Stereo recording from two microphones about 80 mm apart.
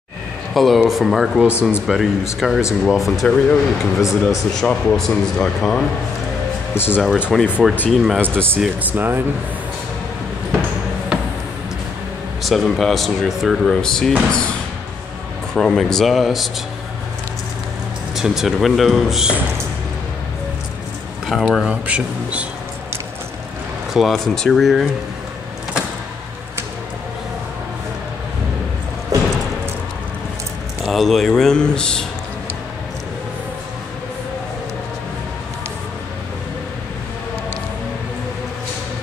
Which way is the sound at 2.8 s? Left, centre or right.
Centre.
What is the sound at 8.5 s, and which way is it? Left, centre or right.
Speech, right.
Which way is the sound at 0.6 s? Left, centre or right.
Centre.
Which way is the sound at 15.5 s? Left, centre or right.
Centre.